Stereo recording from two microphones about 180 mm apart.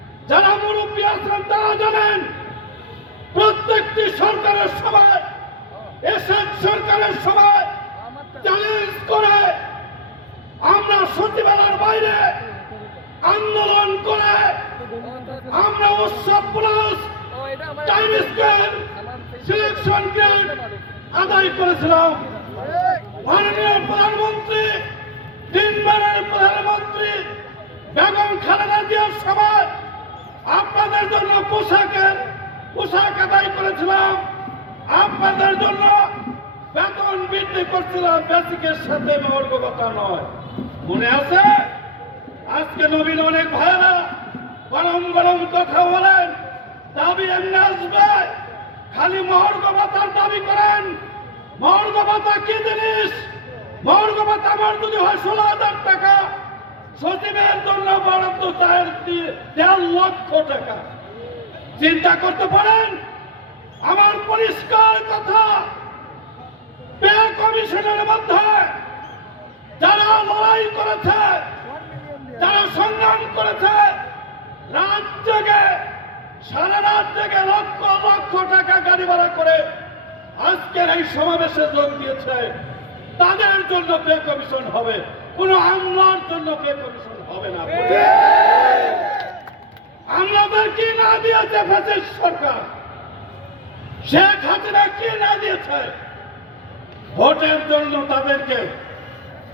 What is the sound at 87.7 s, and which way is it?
Speech, 65° right (ahead or behind).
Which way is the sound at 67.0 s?
55° left (ahead or behind).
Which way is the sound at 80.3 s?
55° left (ahead or behind).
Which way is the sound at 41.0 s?
55° left (ahead or behind).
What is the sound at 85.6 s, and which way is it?
A man's voice, 55° left (ahead or behind).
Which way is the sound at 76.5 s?
55° left (ahead or behind).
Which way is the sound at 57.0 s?
55° left (ahead or behind).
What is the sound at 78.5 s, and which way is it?
Speech, 55° left (ahead or behind).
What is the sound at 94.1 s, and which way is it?
A man's voice, 55° left (ahead or behind).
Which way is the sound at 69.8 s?
55° left (ahead or behind).